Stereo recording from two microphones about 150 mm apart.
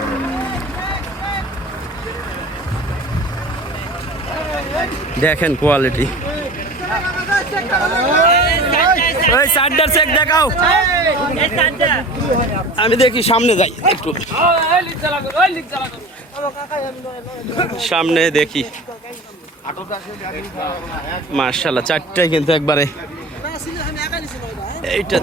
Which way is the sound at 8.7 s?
70° left (ahead or behind).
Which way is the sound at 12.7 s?
40° left (ahead or behind).